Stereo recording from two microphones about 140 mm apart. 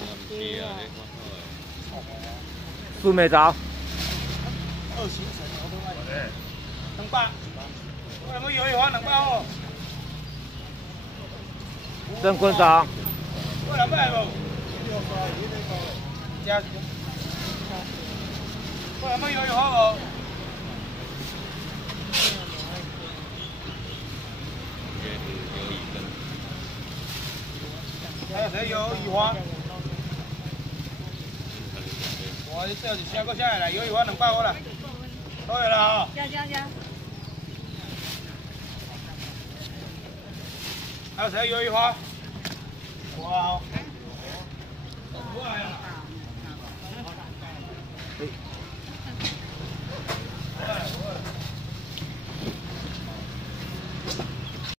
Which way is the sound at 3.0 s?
15° right (ahead or behind).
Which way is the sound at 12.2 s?
10° right (ahead or behind).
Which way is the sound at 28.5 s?
15° left (ahead or behind).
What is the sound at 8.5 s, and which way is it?
Speech, 20° left (ahead or behind).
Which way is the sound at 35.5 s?
20° left (ahead or behind).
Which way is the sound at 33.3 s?
15° left (ahead or behind).